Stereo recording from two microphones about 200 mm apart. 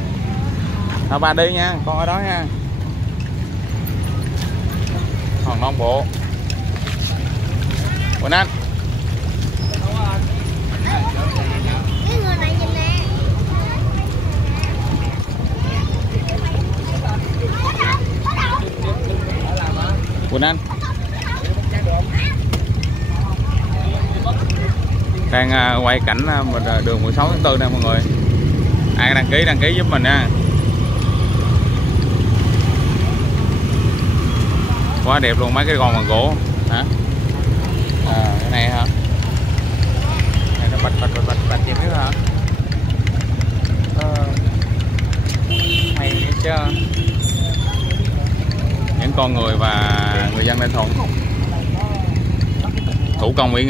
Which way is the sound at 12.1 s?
55° right (ahead or behind).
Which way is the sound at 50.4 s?
15° left (ahead or behind).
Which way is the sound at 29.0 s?
Centre (ahead or behind).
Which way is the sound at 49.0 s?
10° right (ahead or behind).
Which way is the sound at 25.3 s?
5° left (ahead or behind).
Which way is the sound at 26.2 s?
15° left (ahead or behind).